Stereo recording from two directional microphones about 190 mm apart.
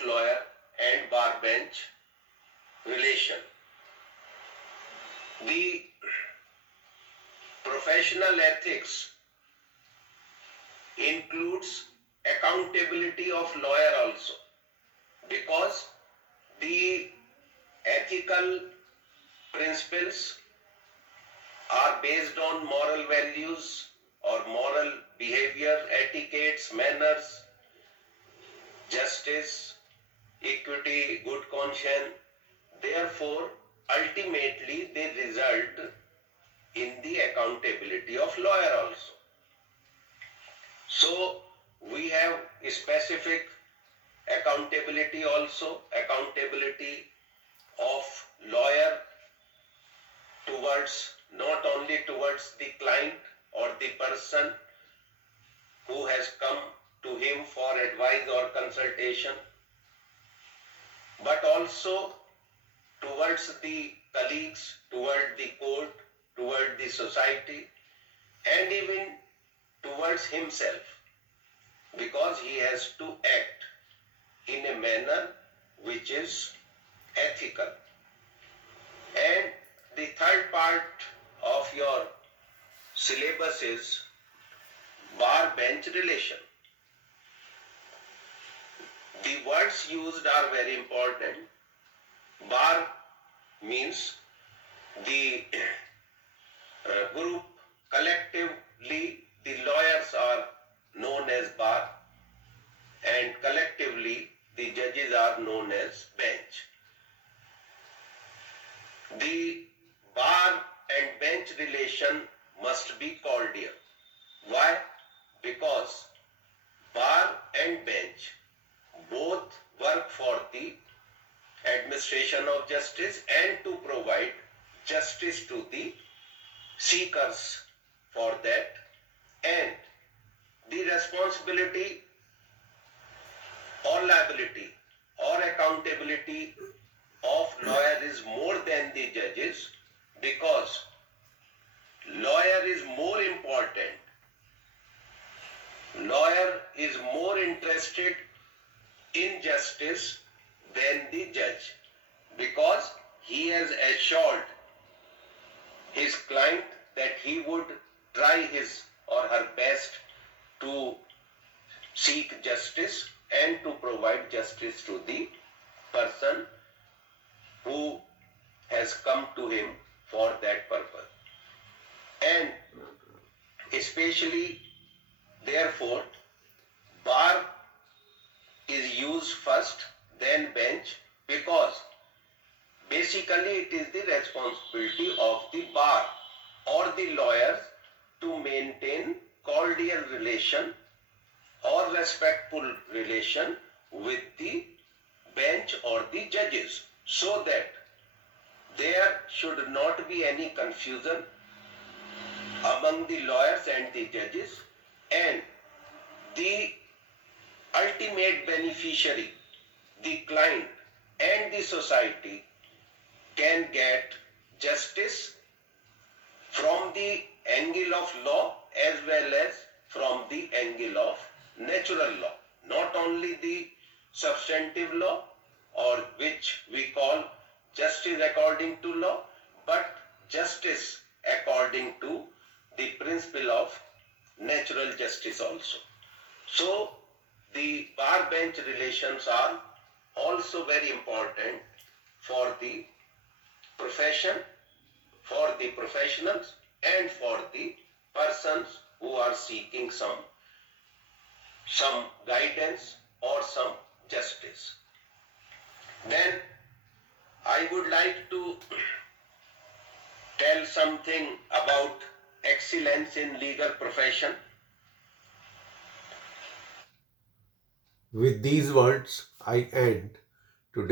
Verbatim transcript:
lawyer and bar bench relation. The professional ethics includes accountability of lawyer also, because the ethical principles are based on moral values or moral behavior, etiquettes, manners, justice, equity, good conscience. Therefore, ultimately they result in the accountability of lawyer also. So we have a specific accountability also, accountability of lawyer towards, not only towards the client or the person who has come to him for advice or consultation, but also towards the colleagues, toward the court, toward the society, and even towards himself, because he has to act in a manner which is ethical. And the third part of your syllabus is bar bench relation. The words used are very important. Bar means the uh, group, collectively the lawyers are known as bar, and collectively the judges are known as bench. The bar and bench relation must be cordial. Why? Because bar and bench both work for the administration of justice and to provide justice to the seekers for that, and the responsibility or liability or accountability of lawyer is more than the judges, because lawyer is more important. Lawyer is more interested in justice than the judge, because he has assured his client that he would try his or her best to seek justice and to provide justice to the person who has come to him for that purpose. And especially, therefore, bar is used first, then bench, because basically it is the responsibility of the bar or the lawyers to maintain cordial relation or respectful relation with the bench or the judges, so that there should not be any confusion among the lawyers and the judges, and the ultimate beneficiary, the client and the society, can get justice from the angle of law as well as from the angle of natural law, not only the substantive law, or which we call justice according to law, but justice according to the principle of natural justice also. So the bar bench relations are also very important for the profession, for the professionals, and for the persons who are seeking some some guidance or some justice. Then I would like to tell something about excellence in legal profession. With these words, I end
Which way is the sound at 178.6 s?
25° left (ahead or behind).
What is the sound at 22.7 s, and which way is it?
A man's voice, 30° left (ahead or behind).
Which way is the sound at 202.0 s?
30° left (ahead or behind).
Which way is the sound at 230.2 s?
30° left (ahead or behind).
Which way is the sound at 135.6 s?
35° left (ahead or behind).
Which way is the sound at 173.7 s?
25° left (ahead or behind).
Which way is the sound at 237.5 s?
30° left (ahead or behind).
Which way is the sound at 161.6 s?
25° left (ahead or behind).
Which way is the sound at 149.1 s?
35° left (ahead or behind).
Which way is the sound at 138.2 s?
35° left (ahead or behind).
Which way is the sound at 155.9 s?
25° left (ahead or behind).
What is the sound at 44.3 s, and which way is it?
Speech, 35° left (ahead or behind).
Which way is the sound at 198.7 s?
30° left (ahead or behind).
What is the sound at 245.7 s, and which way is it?
Speech, 30° left (ahead or behind).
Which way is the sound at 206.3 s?
30° left (ahead or behind).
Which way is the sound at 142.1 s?
35° left (ahead or behind).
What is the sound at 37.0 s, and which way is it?
Speech, 30° left (ahead or behind).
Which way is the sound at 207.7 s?
30° left (ahead or behind).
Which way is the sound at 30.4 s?
30° left (ahead or behind).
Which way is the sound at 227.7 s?
30° left (ahead or behind).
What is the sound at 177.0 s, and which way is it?
Speech, 25° left (ahead or behind).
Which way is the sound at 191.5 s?
30° left (ahead or behind).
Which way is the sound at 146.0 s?
30° left (ahead or behind).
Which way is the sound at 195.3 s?
30° left (ahead or behind).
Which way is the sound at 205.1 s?
30° left (ahead or behind).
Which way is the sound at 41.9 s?
30° left (ahead or behind).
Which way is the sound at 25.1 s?
30° left (ahead or behind).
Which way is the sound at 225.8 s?
30° left (ahead or behind).